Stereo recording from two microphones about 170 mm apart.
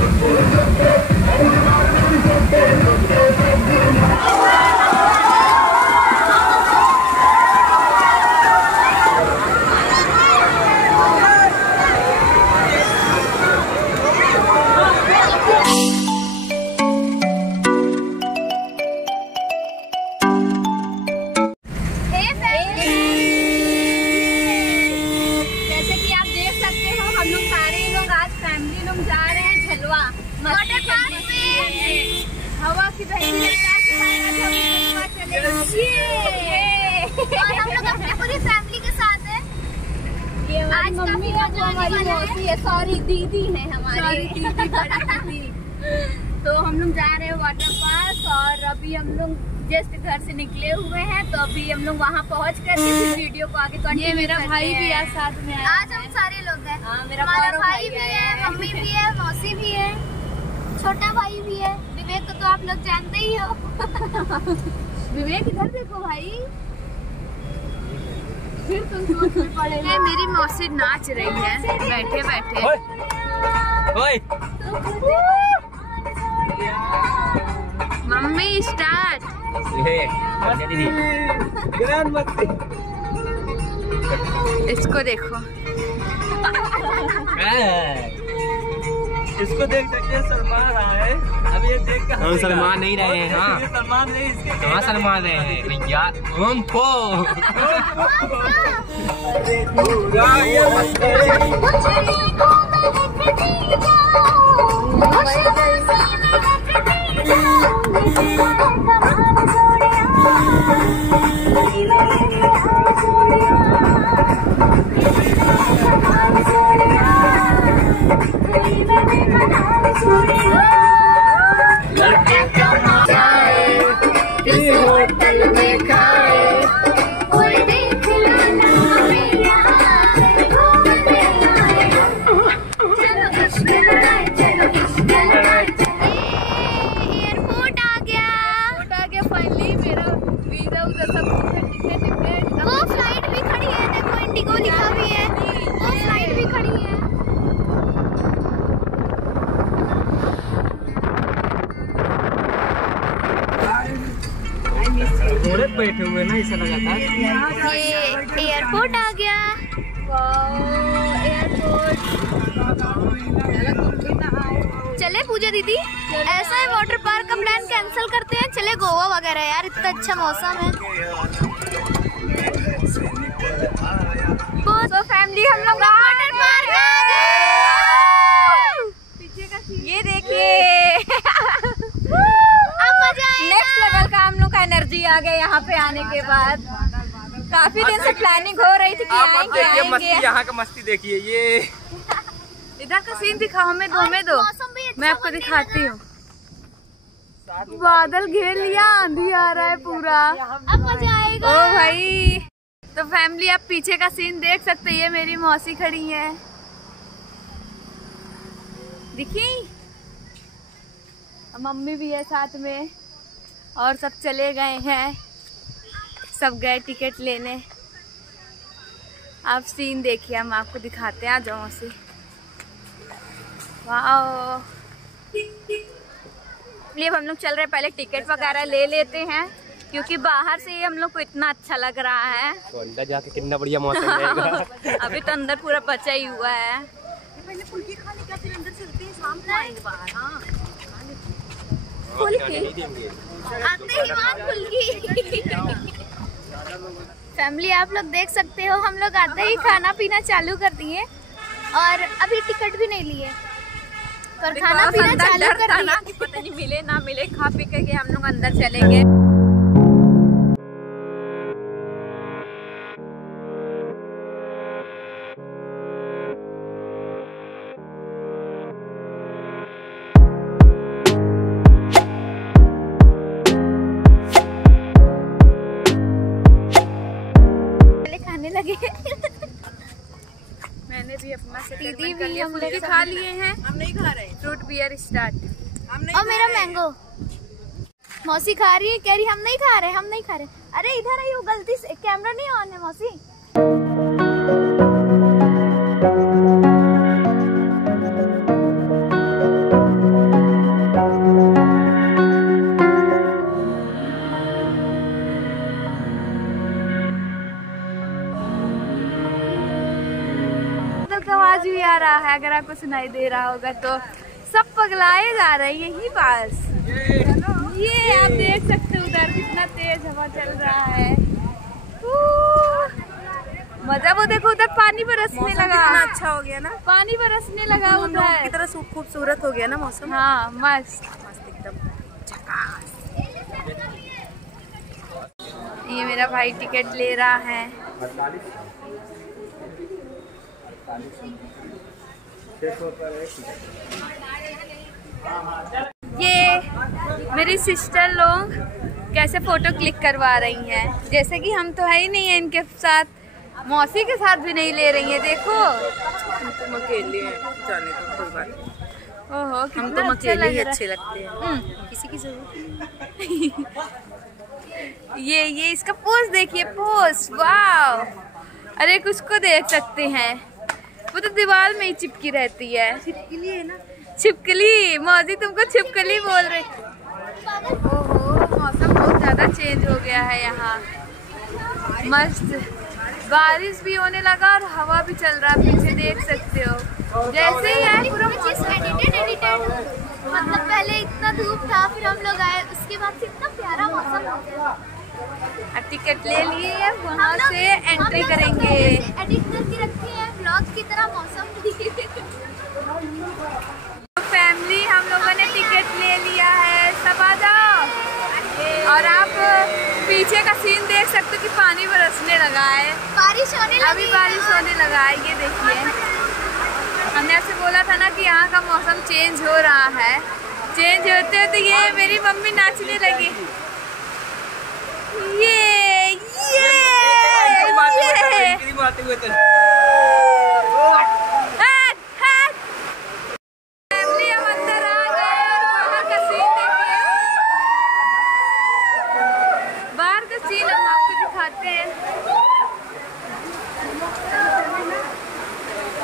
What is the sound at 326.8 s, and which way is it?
Speech, 25° right (ahead or behind).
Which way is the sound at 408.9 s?
10° right (ahead or behind).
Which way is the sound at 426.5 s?
10° right (ahead or behind).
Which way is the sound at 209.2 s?
15° right (ahead or behind).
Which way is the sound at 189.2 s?
20° right (ahead or behind).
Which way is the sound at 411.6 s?
5° right (ahead or behind).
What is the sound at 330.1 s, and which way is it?
Speech, 5° right (ahead or behind).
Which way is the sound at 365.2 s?
Centre (ahead or behind).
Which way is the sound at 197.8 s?
15° left (ahead or behind).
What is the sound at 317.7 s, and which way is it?
Speech, 30° right (ahead or behind).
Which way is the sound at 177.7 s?
10° right (ahead or behind).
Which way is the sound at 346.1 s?
5° right (ahead or behind).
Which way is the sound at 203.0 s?
5° right (ahead or behind).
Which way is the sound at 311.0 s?
5° right (ahead or behind).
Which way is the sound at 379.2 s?
5° left (ahead or behind).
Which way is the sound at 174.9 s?
15° right (ahead or behind).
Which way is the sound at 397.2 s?
10° left (ahead or behind).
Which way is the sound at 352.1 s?
Centre (ahead or behind).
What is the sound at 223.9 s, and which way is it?
Female singing, 5° left (ahead or behind).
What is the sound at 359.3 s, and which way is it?
A woman's voice, centre (ahead or behind).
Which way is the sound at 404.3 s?
5° right (ahead or behind).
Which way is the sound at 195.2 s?
5° left (ahead or behind).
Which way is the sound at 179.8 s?
15° right (ahead or behind).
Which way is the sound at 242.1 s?
30° right (ahead or behind).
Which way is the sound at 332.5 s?
5° left (ahead or behind).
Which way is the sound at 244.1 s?
25° left (ahead or behind).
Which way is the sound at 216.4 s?
15° right (ahead or behind).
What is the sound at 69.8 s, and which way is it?
Speech, 5° right (ahead or behind).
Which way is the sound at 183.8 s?
15° right (ahead or behind).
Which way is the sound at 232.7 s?
40° right (ahead or behind).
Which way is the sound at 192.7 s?
5° left (ahead or behind).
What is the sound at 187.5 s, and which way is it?
Speech, 20° right (ahead or behind).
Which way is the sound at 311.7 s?
5° right (ahead or behind).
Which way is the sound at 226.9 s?
5° right (ahead or behind).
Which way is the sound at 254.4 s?
15° right (ahead or behind).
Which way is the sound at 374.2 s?
5° left (ahead or behind).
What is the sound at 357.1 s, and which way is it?
A woman's voice, centre (ahead or behind).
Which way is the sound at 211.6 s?
20° right (ahead or behind).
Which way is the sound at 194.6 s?
Centre (ahead or behind).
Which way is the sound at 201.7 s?
15° left (ahead or behind).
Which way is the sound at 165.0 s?
10° right (ahead or behind).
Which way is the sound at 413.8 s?
5° right (ahead or behind).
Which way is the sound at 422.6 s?
Centre (ahead or behind).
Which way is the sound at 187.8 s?
15° right (ahead or behind).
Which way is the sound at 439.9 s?
Centre (ahead or behind).